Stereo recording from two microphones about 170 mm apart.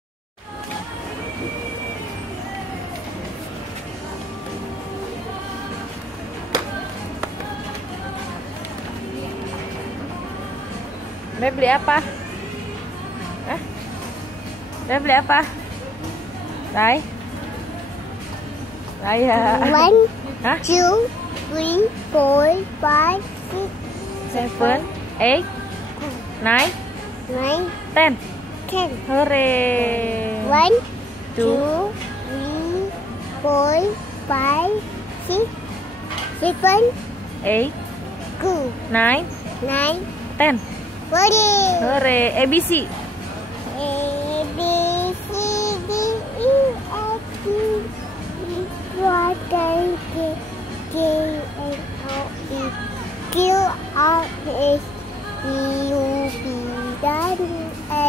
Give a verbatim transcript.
Mau beli apa? Hah? Mau beli apa? Đấy. Đấy à. One, hả? Two, three, four, five, six, seven, eight, nine, nine, ten. Ten. Hooray! One, two, two three, four, five, six, seven, eight, two, nine, nine, ten. Hooray! Hooray! A B C. A B C D E F G H I J K L M N O P Q R S T U V W X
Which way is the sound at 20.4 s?
15° left (ahead or behind).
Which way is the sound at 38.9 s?
10° left (ahead or behind).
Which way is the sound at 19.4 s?
15° left (ahead or behind).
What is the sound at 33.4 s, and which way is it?
A child's voice, 15° left (ahead or behind).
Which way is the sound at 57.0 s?
10° left (ahead or behind).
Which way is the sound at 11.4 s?
10° left (ahead or behind).